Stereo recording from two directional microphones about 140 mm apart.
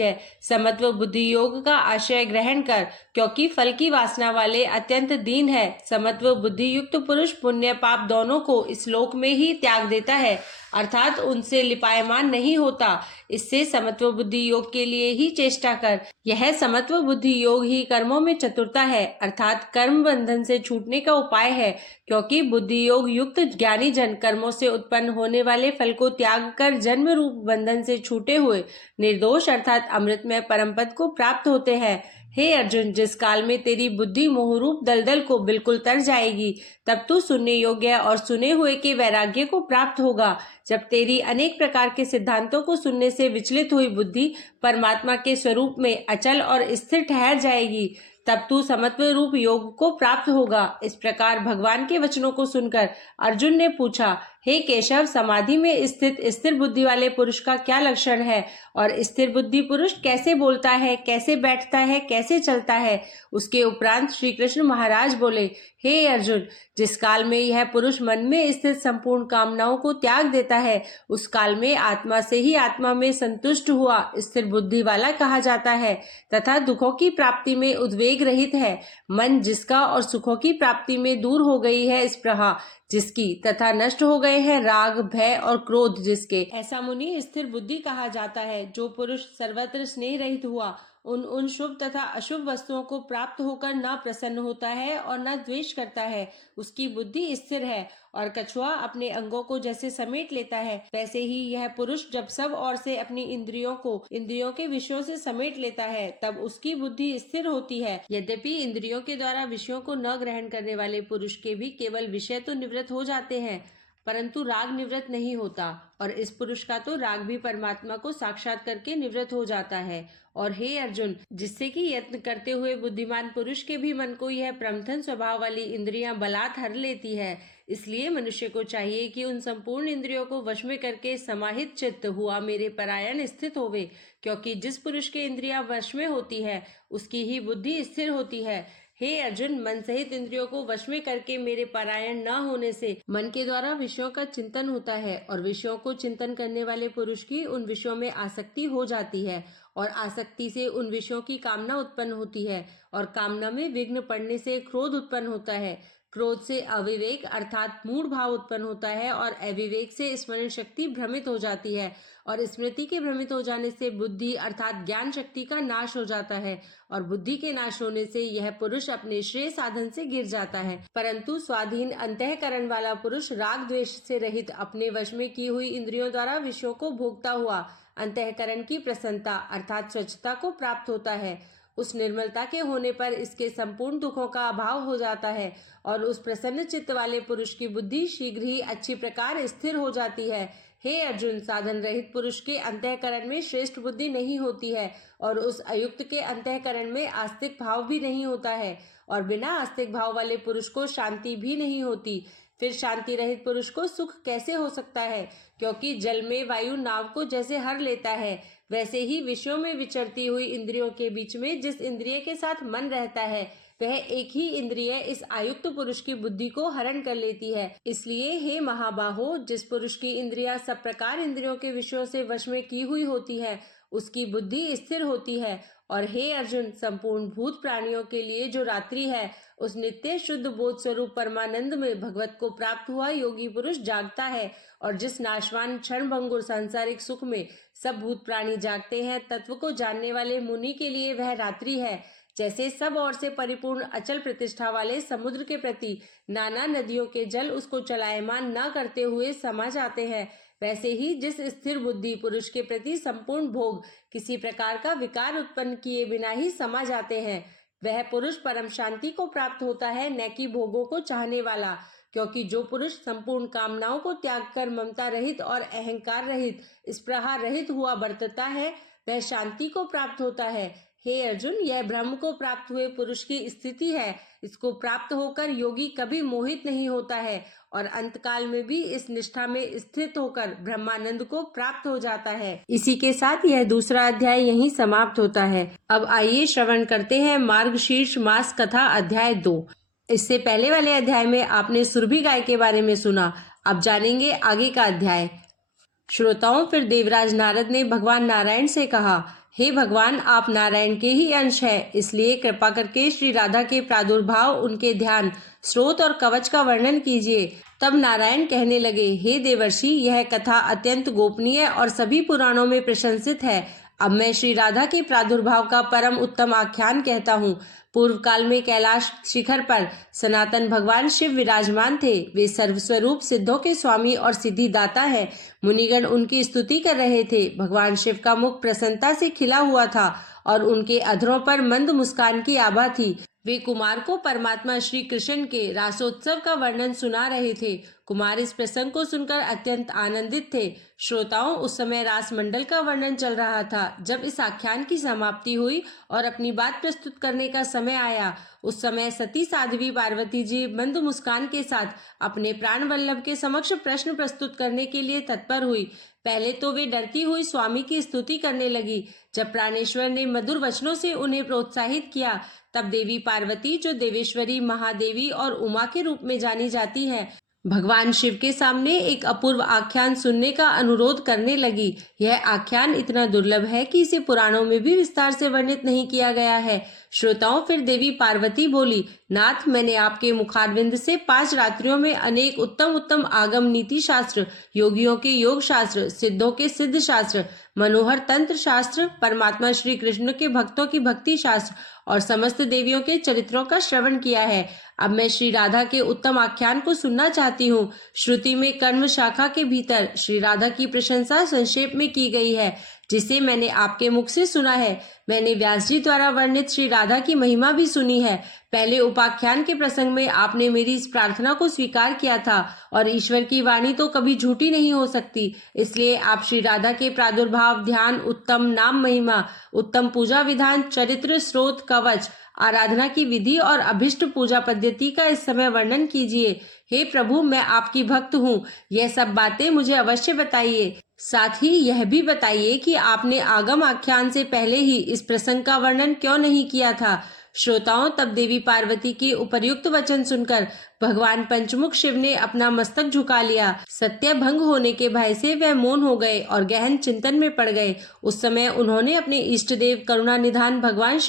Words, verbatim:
समत्व बुद्धि योग का आश्रय ग्रहण कर, क्योंकि फल की वासना वाले अत्यंत दीन है। समत्व बुद्धि युक्त पुरुष पुण्य पाप दोनों को इस लोक में ही त्याग देता है, अर्थात उनसे लिपायमान नहीं होता। इससे समत्व बुद्धि योग के लिए ही चेष्टा कर। यह समत्व बुद्धि योग ही कर्मों में चतुरता है, अर्थात कर्म बंधन से छूटने का उपाय है, क्योंकि बुद्धि योग युक्त ज्ञानी जन कर्मों से उत्पन्न होने वाले फल को त्याग कर जन्म रूप बंधन से छूटे हुए निर्दोष अर्थात अमृतमय परम पद को प्राप्त होते हैं। हे अर्जुन, जिस काल में तेरी बुद्धि मोहरूप दलदल को बिल्कुल तर जाएगी, तब तू सुनने योग्य और सुने हुए के वैराग्य को प्राप्त होगा। जब तेरी अनेक प्रकार के सिद्धांतों को सुनने से विचलित हुई बुद्धि परमात्मा के स्वरूप में अचल और स्थिर ठहर जाएगी, तब तू समत्व रूप योग को प्राप्त होगा। इस प्रकार भगवान के वचनों को सुनकर अर्जुन ने पूछा, हे केशव, समाधि में स्थित स्थिर बुद्धि वाले पुरुष का क्या लक्षण है और स्थिर बुद्धि पुरुष कैसे बोलता है, कैसे बैठता है, कैसे चलता है? उसके उपरांत श्री कृष्ण महाराज बोले, हे अर्जुन, जिस काल में यह पुरुष मन में स्थित संपूर्ण कामनाओं को त्याग देता है, उस काल में आत्मा से ही आत्मा में संतुष्ट हुआ स्थिर बुद्धि वाला कहा जाता है तथा दुखों की प्राप्ति में उद्वेग रहित है। मन जिसका और सुखों की प्राप्ति में दूर हो गई है स्पृहा जिसकी तथा नष्ट हो गए हैं राग, भय और क्रोध जिसके, ऐसा मुनि स्थिर बुद्धि कहा जाता है। जो पुरुष सर्वत्र स्नेह रहित हुआ, उन उन शुभ तथा अशुभ वस्तुओं को प्राप्त होकर न प्रसन्न होता है और न द्वेष करता है, उसकी बुद्धि स्थिर है। और कछुआ अपने अंगों को जैसे समेट लेता है, वैसे ही यह पुरुष जब सब ओर से अपनी इंद्रियों को इंद्रियों के विषयों से समेट लेता है, तब उसकी बुद्धि स्थिर होती है। यद्यपि इंद्रियों के द्वारा विषयों को न ग्रहण करने वाले पुरुष के भी केवल विषय तो निवृत्त हो जाते हैं, परंतु राग निवृत्त नहीं होता, और इस पुरुष का तो राग भी परमात्मा को साक्षात करके निवृत्त हो जाता है। और हे अर्जुन, जिससे कि यत्न करते हुए बुद्धिमान पुरुष के भी मन को यह प्रमथन स्वभाव वाली इंद्रियां बलात् हर लेती है, इसलिए मनुष्य को चाहिए कि उन संपूर्ण इंद्रियों को वश में करके समाहित चित्त हुआ मेरे परायण स्थित होवे, क्योंकि जिस पुरुष के इंद्रियां वश में होती है, उसकी ही बुद्धि स्थिर होती है। हे अर्जुन, मन सहित इंद्रियों को वश में करके मेरे परायण न होने से मन के द्वारा विषयों का चिंतन होता है, और विषयों को चिंतन करने वाले पुरुष की उन विषयों में आसक्ति हो जाती है, और आसक्ति से उन विषयों की कामना उत्पन्न होती है, और कामना में विघ्न पड़ने से क्रोध उत्पन्न होता है। क्रोध से अविवेक अर्थात मूढ़ भाव उत्पन्न होता है, और अविवेक से स्मरण शक्ति भ्रमित हो जाती है, और स्मृति के भ्रमित हो जाने से बुद्धि अर्थात ज्ञान शक्ति का नाश हो जाता है, और बुद्धि के नाश होने से यह पुरुष अपने श्रेय साधन से गिर जाता है। परंतु स्वाधीन अंतःकरण वाला पुरुष राग द्वेष से रहित अपने वश में की हुई इंद्रियों द्वारा विषयों को भोगता हुआ अंतःकरण की प्रसन्नता अर्थात स्वच्छता को प्राप्त होता है। उस निर्मलता के होने पर इसके संपूर्ण दुखों का अभाव हो जाता है, और उस प्रसन्न चित्त वाले पुरुष की बुद्धि शीघ्र ही अच्छी प्रकार स्थिर हो जाती है। हे अर्जुन, साधन रहित पुरुष के अंतःकरण में श्रेष्ठ बुद्धि नहीं होती है, और उस अयुक्त के अंतःकरण में आस्तिक भाव भी नहीं होता है, और बिना आस्तिक भाव वाले पुरुष को शांति भी नहीं होती। फिर शांति रहित पुरुष को सुख कैसे हो सकता है? क्योंकि जल में वायु नाव को जैसे हर लेता है, वैसे ही विषयों में विचरती हुई इंद्रियों के बीच में जिस इंद्रिय के साथ मन रहता है, वह एक ही इंद्रिय इस आयुक्त पुरुष की बुद्धि को हरण कर लेती है। इसलिए हे महाबाहो, जिस पुरुष की इंद्रियां सब प्रकार इंद्रियों के विषयों से वश में की हुई होती है, उसकी बुद्धि स्थिर होती है। और हे अर्जुन, संपूर्ण भूत प्राणियों के लिए जो रात्रि है उस नित्य शुद्ध बोध स्वरूप परमानंद में भगवत को प्राप्त हुआ योगी पुरुष जागता है, और जिस नाशवान क्षण भंगुर सांसारिक सुख में सब भूत प्राणी जागते हैं, तत्व को जानने वाले मुनि के लिए वह रात्रि है। जैसे सब ओर से परिपूर्ण अचल प्रतिष्ठा वाले समुद्र के प्रति नाना नदियों के जल उसको चलायमान न करते हुए समा जाते हैं, वैसे ही जिस स्थिर बुद्धि पुरुष के प्रति संपूर्ण भोग किसी प्रकार का विकार उत्पन्न किए बिना ही समा जाते हैं, वह पुरुष परम शांति को प्राप्त होता है, न कि भोगों को चाहने वाला। क्योंकि जो पुरुष संपूर्ण कामनाओं को त्याग कर ममता रहित और अहंकार रहित स्पृहा रहित हुआ बरतता है, वह शांति को प्राप्त होता है। हे अर्जुन, यह ब्रह्म को प्राप्त हुए पुरुष की स्थिति है। इसको प्राप्त होकर योगी कभी मोहित नहीं होता है और अंतकाल में भी इस निष्ठा में स्थित होकर ब्रह्मानंद को प्राप्त हो जाता है। इसी के साथ यह दूसरा अध्याय यहीं समाप्त होता है। अब आइए श्रवण करते हैं मार्गशीर्ष मास कथा अध्याय दो। इससे पहले वाले अध्याय में आपने सुरभि गाय के बारे में सुना, अब जानेंगे आगे का अध्याय। श्रोताओं, फिर देवराज नारद ने भगवान नारायण से कहा, हे भगवान, आप नारायण के ही अंश है, इसलिए कृपा करके श्री राधा के प्रादुर्भाव, उनके ध्यान, स्रोत और कवच का वर्णन कीजिए। तब नारायण कहने लगे, हे देवर्षि, यह कथा अत्यंत गोपनीय और सभी पुराणों में प्रशंसित है। अब मैं श्री राधा के प्रादुर्भाव का परम उत्तम आख्यान कहता हूँ। पूर्व काल में कैलाश शिखर पर सनातन भगवान शिव विराजमान थे। वे सर्वस्वरूप सिद्धों के स्वामी और सिद्धिदाता हैं। मुनिगण उनकी स्तुति कर रहे थे। भगवान शिव का मुख प्रसन्नता से खिला हुआ था और उनके अधरों पर मंद मुस्कान की आभा थी। वे कुमार को परमात्मा श्री कृष्ण के रासोत्सव का वर्णन सुना रहे थे। कुमार इस प्रसंग को सुनकर अत्यंत आनंदित थे। श्रोताओं, उस समय रास मंडल का वर्णन चल रहा था। जब इस आख्यान की समाप्ति हुई और अपनी बात प्रस्तुत करने का समय आया, उस समय सती साध्वी पार्वती जी मंद मुस्कान के साथ अपने प्राण वल्लभ के समक्ष प्रश्न प्रस्तुत करने के लिए तत्पर हुई। पहले तो वे डरती हुई स्वामी की स्तुति करने लगी। जब प्राणेश्वर ने मधुर वचनों से उन्हें प्रोत्साहित किया, तब देवी पार्वती, जो देवेश्वरी, महादेवी और उमा के रूप में जानी जाती है, भगवान शिव के सामने एक अपूर्व आख्यान सुनने का अनुरोध करने लगी। यह आख्यान इतना दुर्लभ है कि इसे पुराणों में भी विस्तार से वर्णित नहीं किया गया है। श्रोताओं, फिर देवी पार्वती बोली, नाथ, मैंने आपके मुखारविंद से पांच रात्रियों में अनेक उत्तम उत्तम आगम नीति शास्त्र, योगियों के योग शास्त्र, सिद्धों के सिद्ध शास्त्र, मनोहर तंत्र शास्त्र, परमात्मा श्री कृष्ण के भक्तों की भक्ति शास्त्र और समस्त देवियों के चरित्रों का श्रवण किया है। अब मैं श्री राधा के उत्तम आख्यान को सुनना चाहती हूँ। श्रुति में कर्म शाखा के भीतर श्री राधा की प्रशंसा संक्षेप में की गई है, जिसे मैंने आपके मुख से सुना है। मैंने व्यास जी द्वारा वर्णित श्री राधा की महिमा भी सुनी है। पहले उपाख्यान के प्रसंग में आपने मेरी इस प्रार्थना को स्वीकार किया था और ईश्वर की वाणी तो कभी झूठी नहीं हो सकती। इसलिए आप श्री राधा के प्रादुर्भाव, ध्यान, उत्तम नाम महिमा, उत्तम पूजा विधान, चरित्र, स्रोत, कवच, आराधना की विधि और अभिष्ट पूजा पद्धति का इस समय वर्णन कीजिए। हे प्रभु, मैं आपकी भक्त हूँ। यह सब बातें मुझे अवश्य बताइए। साथ ही यह भी बताइए कि आपने आगम आख्यान से पहले ही इस प्रसंग का वर्णन क्यों नहीं किया था। श्रोताओं, तब देवी पार्वती के उपर्युक्त वचन सुनकर भगवान पंचमुख शिव ने अपना मस्तक झुका लिया। सत्य भंग होने के भय से वह मौन हो गए और गहन चिंतन में पड़ गए। उस समय उन्होंने अपने इष्ट देव करुणा निधान भगवान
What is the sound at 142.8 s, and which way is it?
A woman's voice, 35° left (ahead or behind).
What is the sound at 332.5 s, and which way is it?
A woman's voice, 25° left (ahead or behind).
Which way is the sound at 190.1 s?
25° left (ahead or behind).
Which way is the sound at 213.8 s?
30° left (ahead or behind).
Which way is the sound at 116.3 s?
30° left (ahead or behind).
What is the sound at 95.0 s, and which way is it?
A woman's voice, 45° left (ahead or behind).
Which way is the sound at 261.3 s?
25° left (ahead or behind).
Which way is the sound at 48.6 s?
45° left (ahead or behind).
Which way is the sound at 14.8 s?
Centre (ahead or behind).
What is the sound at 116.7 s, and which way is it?
Speech, 40° left (ahead or behind).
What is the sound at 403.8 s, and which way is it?
Speech, 25° left (ahead or behind).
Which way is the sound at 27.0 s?
25° left (ahead or behind).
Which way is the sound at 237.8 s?
30° left (ahead or behind).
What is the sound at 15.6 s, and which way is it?
A woman's voice, 40° left (ahead or behind).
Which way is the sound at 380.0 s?
25° left (ahead or behind).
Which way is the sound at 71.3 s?
35° left (ahead or behind).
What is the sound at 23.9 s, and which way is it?
A woman's voice, 45° left (ahead or behind).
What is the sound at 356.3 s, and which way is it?
A woman's voice, 30° left (ahead or behind).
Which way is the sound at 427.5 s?
25° left (ahead or behind).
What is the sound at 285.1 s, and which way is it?
Speech, 20° left (ahead or behind).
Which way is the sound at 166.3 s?
30° left (ahead or behind).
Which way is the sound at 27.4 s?
45° left (ahead or behind).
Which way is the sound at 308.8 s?
20° left (ahead or behind).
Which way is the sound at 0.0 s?
45° left (ahead or behind).